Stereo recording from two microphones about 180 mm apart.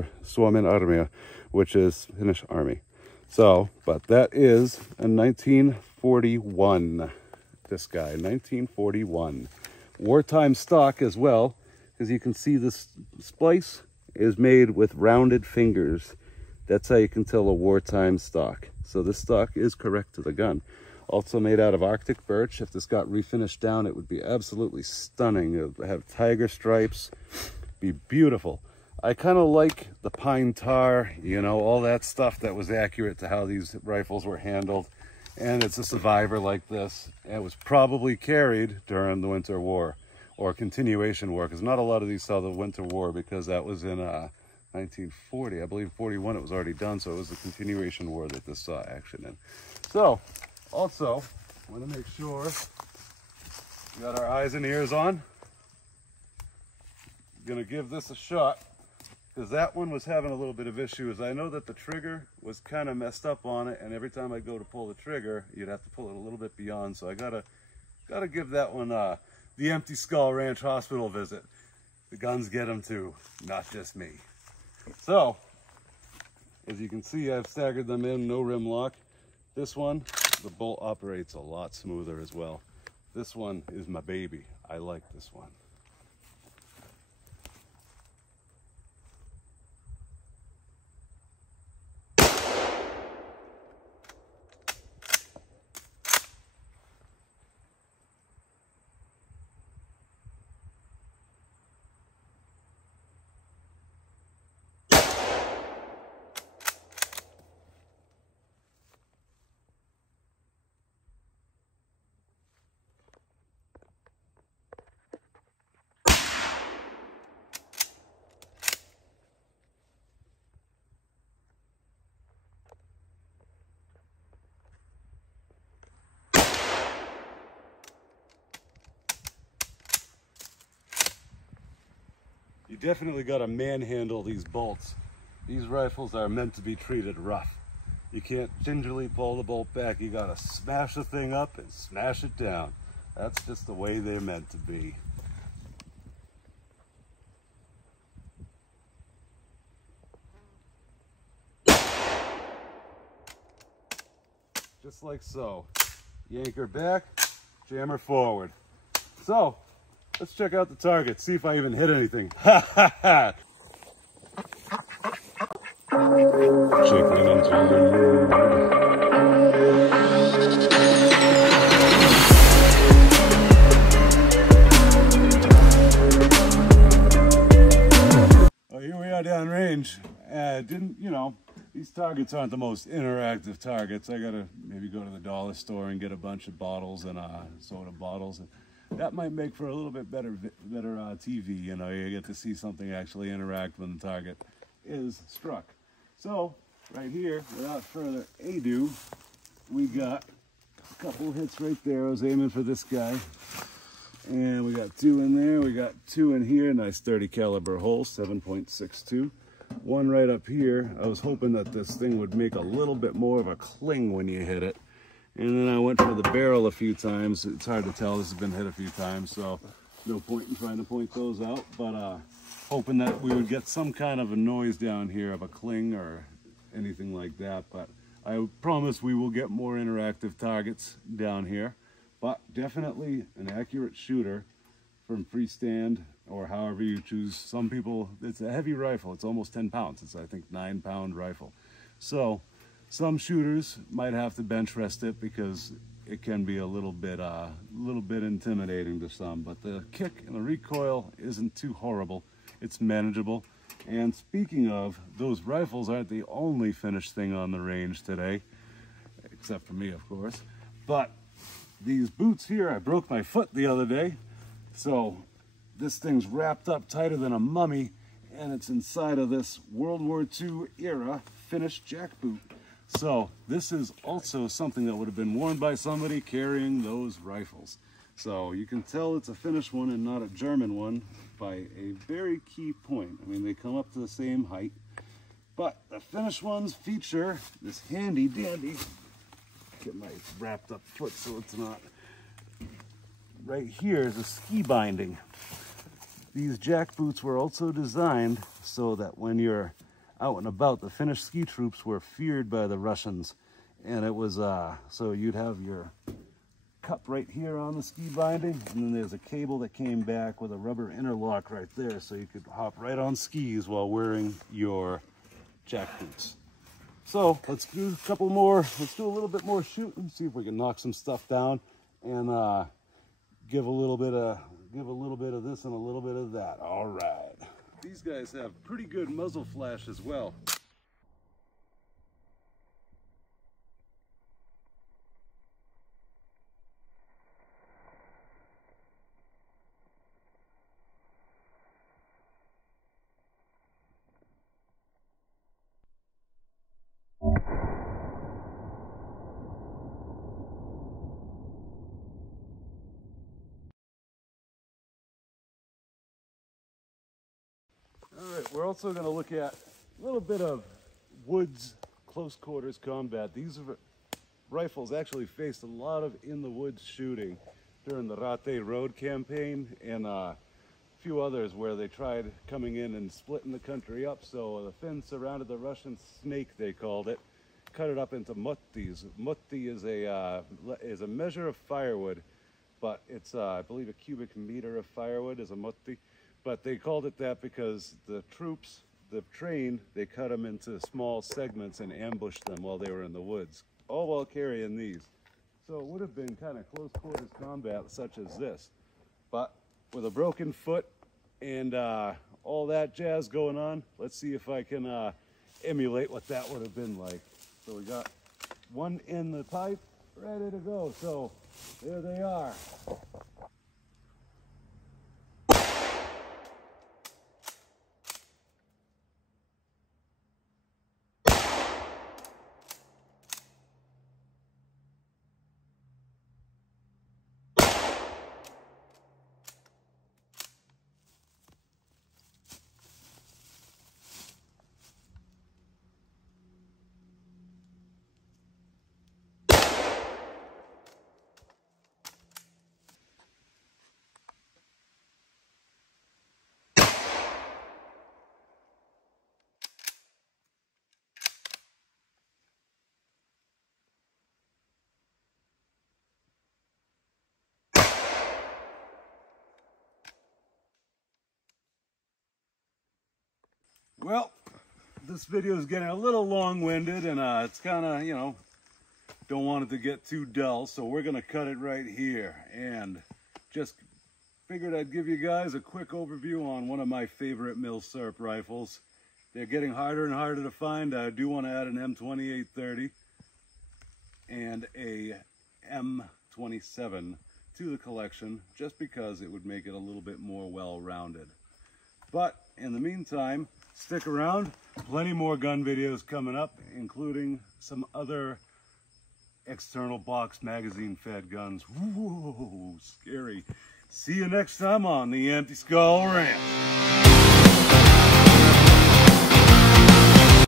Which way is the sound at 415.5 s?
Centre (ahead or behind).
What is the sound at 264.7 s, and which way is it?
Speech, 5° right (ahead or behind).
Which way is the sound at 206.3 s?
15° right (ahead or behind).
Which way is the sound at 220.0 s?
25° left (ahead or behind).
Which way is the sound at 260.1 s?
20° right (ahead or behind).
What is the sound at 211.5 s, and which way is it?
Speech, 20° right (ahead or behind).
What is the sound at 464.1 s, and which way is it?
Speech, 10° left (ahead or behind).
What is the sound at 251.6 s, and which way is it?
Speech, 5° right (ahead or behind).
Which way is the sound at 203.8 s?
10° left (ahead or behind).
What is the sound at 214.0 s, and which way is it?
Speech, 60° right (ahead or behind).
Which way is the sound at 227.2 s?
5° left (ahead or behind).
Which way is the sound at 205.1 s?
25° right (ahead or behind).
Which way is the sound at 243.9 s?
Centre (ahead or behind).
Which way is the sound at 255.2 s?
Centre (ahead or behind).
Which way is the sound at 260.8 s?
Centre (ahead or behind).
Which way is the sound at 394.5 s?
Centre (ahead or behind).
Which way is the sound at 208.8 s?
15° right (ahead or behind).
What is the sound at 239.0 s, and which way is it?
Speech, 30° right (ahead or behind).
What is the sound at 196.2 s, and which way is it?
Speech, 10° left (ahead or behind).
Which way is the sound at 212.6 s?
60° right (ahead or behind).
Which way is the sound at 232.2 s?
Centre (ahead or behind).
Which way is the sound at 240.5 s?
5° right (ahead or behind).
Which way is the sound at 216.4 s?
Centre (ahead or behind).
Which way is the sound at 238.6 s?
55° right (ahead or behind).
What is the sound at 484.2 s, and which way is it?
Speech, 10° left (ahead or behind).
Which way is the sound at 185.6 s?
Centre (ahead or behind).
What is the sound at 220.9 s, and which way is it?
Speech, 10° left (ahead or behind).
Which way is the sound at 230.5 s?
5° right (ahead or behind).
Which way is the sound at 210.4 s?
15° right (ahead or behind).